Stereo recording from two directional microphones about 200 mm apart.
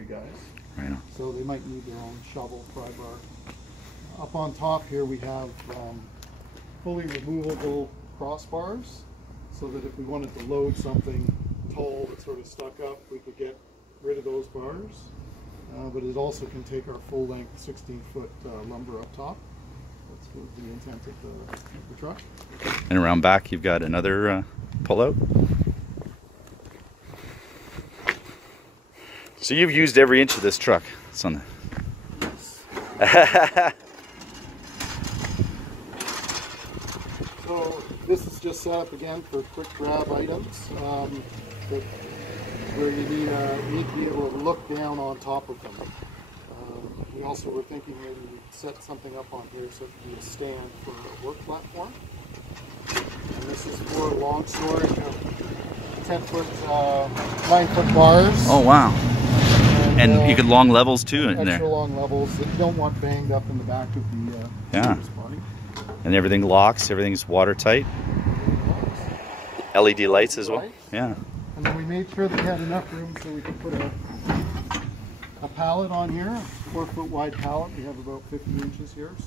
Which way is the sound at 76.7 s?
5° right (ahead or behind).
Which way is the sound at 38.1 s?
30° right (ahead or behind).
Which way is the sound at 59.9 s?
5° right (ahead or behind).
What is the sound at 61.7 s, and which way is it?
Speech, 25° right (ahead or behind).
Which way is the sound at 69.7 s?
5° left (ahead or behind).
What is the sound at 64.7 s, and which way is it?
Speech, 5° left (ahead or behind).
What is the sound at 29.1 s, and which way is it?
Speech, 5° left (ahead or behind).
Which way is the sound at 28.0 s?
Centre (ahead or behind).